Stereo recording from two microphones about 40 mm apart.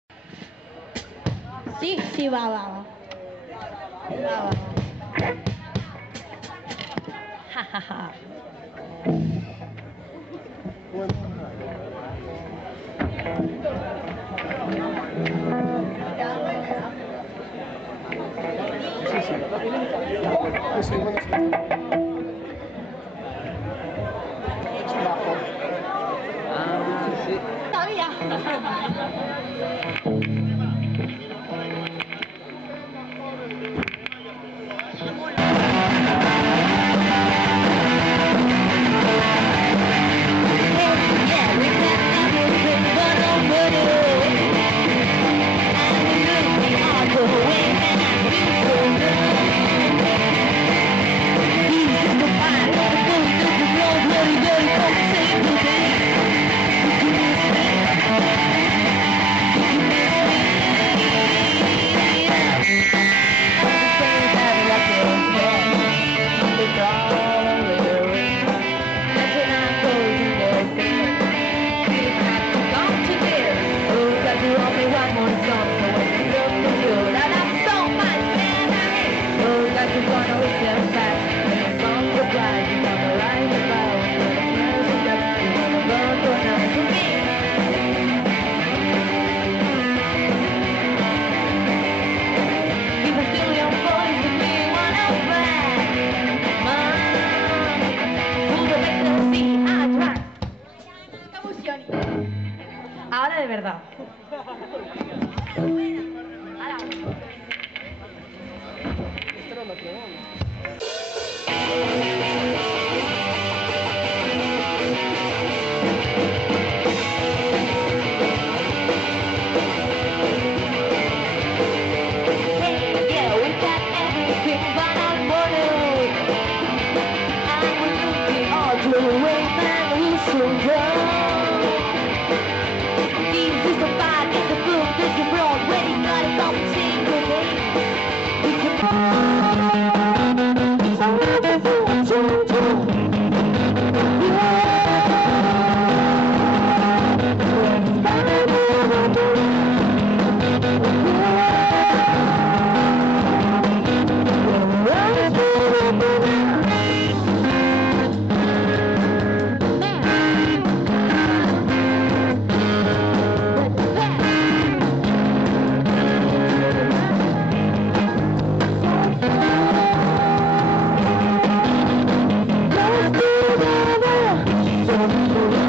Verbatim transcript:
Sí, sí, va, va, va. Va, va. Ja, ja, ja. Sí, sí. No sé, bueno, sí. Ah, sí. Todavía. Ahora de verdad.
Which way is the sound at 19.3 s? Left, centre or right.
Centre.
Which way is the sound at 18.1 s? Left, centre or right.
Centre.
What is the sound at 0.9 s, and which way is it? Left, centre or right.
Music, right.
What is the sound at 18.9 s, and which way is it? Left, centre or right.
Chatter, right.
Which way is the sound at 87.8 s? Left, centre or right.
Right.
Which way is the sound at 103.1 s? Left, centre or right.
Right.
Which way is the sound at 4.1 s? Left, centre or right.
Right.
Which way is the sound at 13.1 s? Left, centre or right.
Right.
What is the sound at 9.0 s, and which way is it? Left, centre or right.
Music, right.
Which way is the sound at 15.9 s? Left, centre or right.
Centre.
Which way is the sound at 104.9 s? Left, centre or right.
Right.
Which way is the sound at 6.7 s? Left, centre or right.
Right.